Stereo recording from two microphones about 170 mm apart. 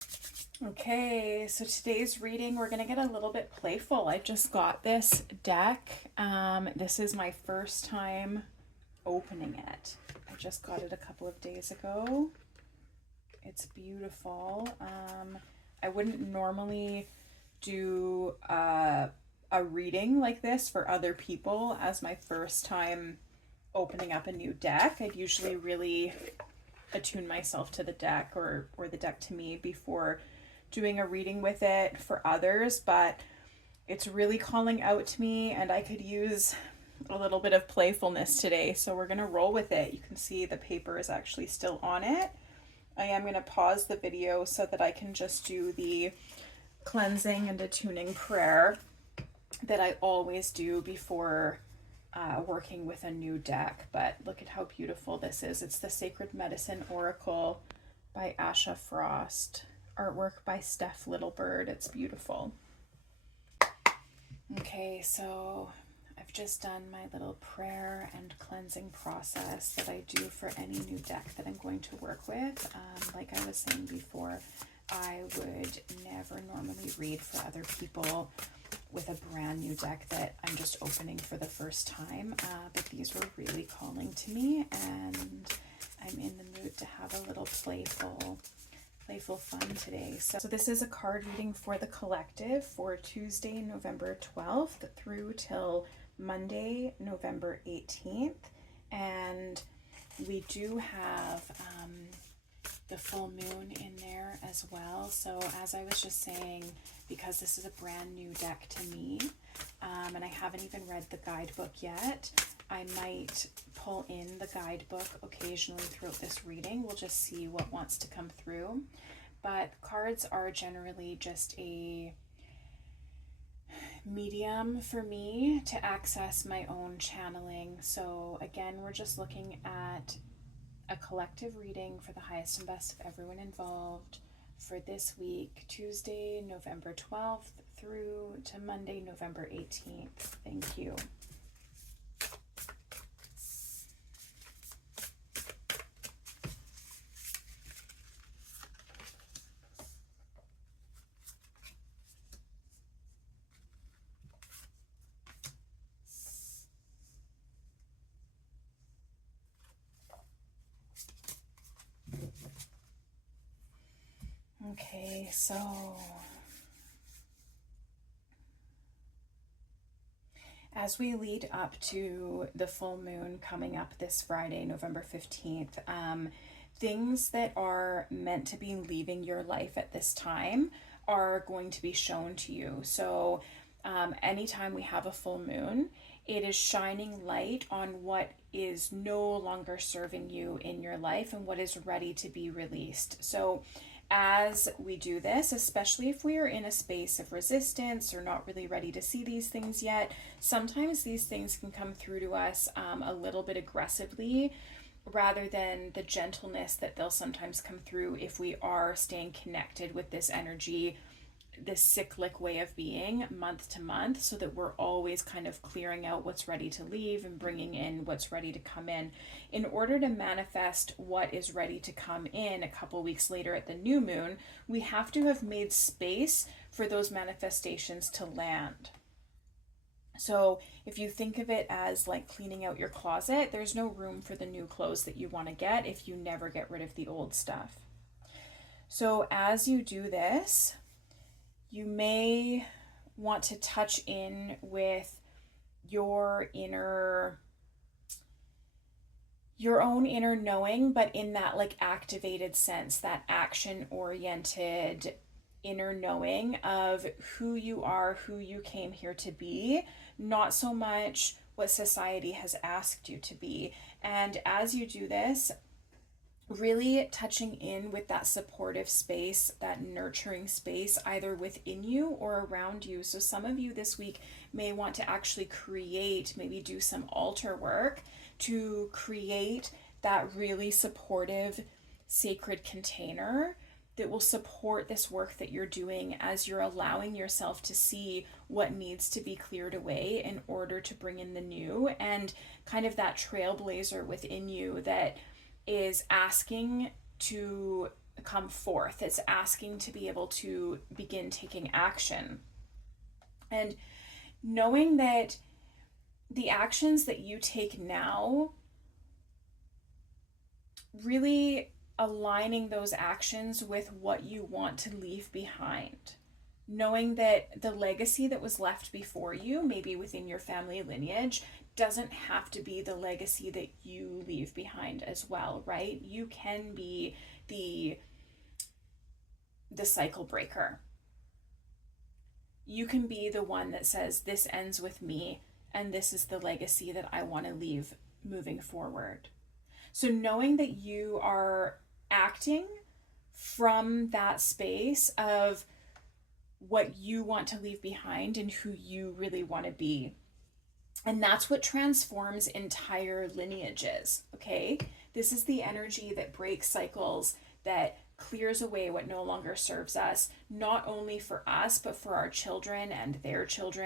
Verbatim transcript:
Okay, so today's reading, we're going to get a little bit playful. I just got this deck. Um, this is my first time opening it. I just got it a couple of days ago. It's beautiful. Um, I wouldn't normally do uh, a reading like this for other people as my first time opening up a new deck. I'd usually really attune myself to the deck or, or the deck to me before doing a reading with it for others, but it's really calling out to me and I could use a little bit of playfulness today. So we're going to roll with it. You can see the paper is actually still on it. I am going to pause the video so that I can just do the cleansing and attuning prayer that I always do before uh, working with a new deck. But look at how beautiful this is. It's the Sacred Medicine Oracle by Asha Frost. Artwork by Steph Littlebird. It's beautiful. Okay, so I've just done my little prayer and cleansing process that I do for any new deck that I'm going to work with. Um, like I was saying before, I would never normally read for other people with a brand new deck that I'm just opening for the first time, uh, but these were really calling to me and I'm in the mood to have a little playful playful fun today. So, so this is a card reading for the collective for Tuesday, November twelfth through till Monday, November eighteenth. And we do have um, the full moon in there as well. So as I was just saying, because this is a brand new deck to me, um, and I haven't even read the guidebook yet, I might pull in the guidebook occasionally throughout this reading. We'll just see what wants to come through. But cards are generally just a medium for me to access my own channeling. So again, we're just looking at a collective reading for the highest and best of everyone involved for this week, Tuesday, November twelfth through to Monday, November eighteenth. Thank you. Okay, so as we lead up to the full moon coming up this Friday, November fifteenth, um, things that are meant to be leaving your life at this time are going to be shown to you. So um, anytime we have a full moon, it is shining light on what is no longer serving you in your life and what is ready to be released. So as we do this, especially if we are in a space of resistance or not really ready to see these things yet, sometimes these things can come through to us um, a little bit aggressively, rather than the gentleness that they'll sometimes come through if we are staying connected with this energy, this cyclic way of being month to month, so that we're always kind of clearing out what's ready to leave and bringing in what's ready to come in. In order to manifest what is ready to come in a couple weeks later at the new moon, we have to have made space for those manifestations to land. So if you think of it as like cleaning out your closet, there's no room for the new clothes that you want to get if you never get rid of the old stuff. So as you do this, you may want to touch in with your inner, your own inner knowing, but in that like activated sense, that action-oriented inner knowing of who you are, who you came here to be, not so much what society has asked you to be. And as you do this, really touching in with that supportive space, that nurturing space, either within you or around you. So some of you this week may want to actually create, maybe do some altar work to create that really supportive, sacred container that will support this work that you're doing as you're allowing yourself to see what needs to be cleared away in order to bring in the new, and kind of that trailblazer within you that is asking to come forth. It's asking to be able to begin taking action. And knowing that the actions that you take now, really aligning those actions with what you want to leave behind. Knowing that the legacy that was left before you, maybe within your family lineage, doesn't have to be the legacy that you leave behind as well, right? You can be the, the cycle breaker. You can be the one that says, this ends with me, and this is the legacy that I want to leave moving forward. So knowing that you are acting from that space of what you want to leave behind and who you really want to be. And that's what transforms entire lineages, okay? This is the energy that breaks cycles, that clears away what no longer serves us, not only for us, but for our children and their children.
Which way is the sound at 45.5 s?
35° right (ahead or behind).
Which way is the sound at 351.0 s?
35° right (ahead or behind).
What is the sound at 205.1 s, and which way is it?
A woman's voice, 35° right (ahead or behind).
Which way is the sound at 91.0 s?
25° right (ahead or behind).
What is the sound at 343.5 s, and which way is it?
Speech, 35° right (ahead or behind).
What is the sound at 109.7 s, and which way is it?
Speech, 40° right (ahead or behind).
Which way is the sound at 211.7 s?
35° right (ahead or behind).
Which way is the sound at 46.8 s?
20° right (ahead or behind).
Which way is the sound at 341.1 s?
35° right (ahead or behind).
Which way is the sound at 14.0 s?
35° right (ahead or behind).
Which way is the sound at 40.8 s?
35° right (ahead or behind).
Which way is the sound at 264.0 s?
35° right (ahead or behind).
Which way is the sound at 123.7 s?
40° right (ahead or behind).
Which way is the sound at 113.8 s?
40° right (ahead or behind).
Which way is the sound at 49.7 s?
40° right (ahead or behind).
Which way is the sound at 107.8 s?
45° right (ahead or behind).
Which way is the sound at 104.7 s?
45° right (ahead or behind).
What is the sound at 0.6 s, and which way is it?
Speech, 40° right (ahead or behind).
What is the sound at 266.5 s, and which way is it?
Speech, 35° right (ahead or behind).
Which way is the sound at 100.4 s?
40° right (ahead or behind).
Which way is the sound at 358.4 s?
40° right (ahead or behind).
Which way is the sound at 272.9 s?
30° right (ahead or behind).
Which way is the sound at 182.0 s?
35° right (ahead or behind).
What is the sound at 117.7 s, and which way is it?
A woman's voice, 45° right (ahead or behind).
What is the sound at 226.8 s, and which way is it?
A woman's voice, 35° right (ahead or behind).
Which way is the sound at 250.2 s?
35° right (ahead or behind).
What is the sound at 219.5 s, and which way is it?
A woman's voice, 35° right (ahead or behind).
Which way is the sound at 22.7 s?
35° right (ahead or behind).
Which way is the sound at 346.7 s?
35° right (ahead or behind).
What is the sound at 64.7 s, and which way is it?
Speech, 40° right (ahead or behind).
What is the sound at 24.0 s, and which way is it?
Speech, 30° right (ahead or behind).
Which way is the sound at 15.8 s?
35° right (ahead or behind).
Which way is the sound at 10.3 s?
40° right (ahead or behind).